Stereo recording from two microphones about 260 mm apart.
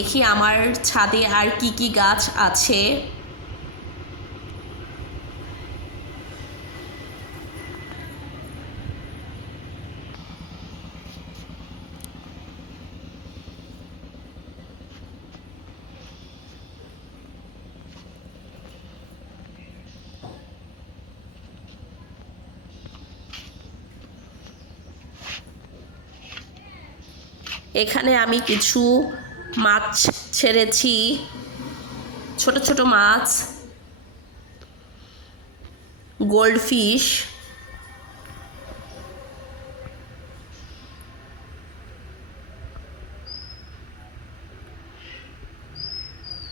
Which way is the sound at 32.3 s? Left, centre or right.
Left.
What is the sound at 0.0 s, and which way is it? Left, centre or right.
A woman's voice, left.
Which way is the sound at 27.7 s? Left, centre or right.
Left.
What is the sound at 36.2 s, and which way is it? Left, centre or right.
A woman's voice, left.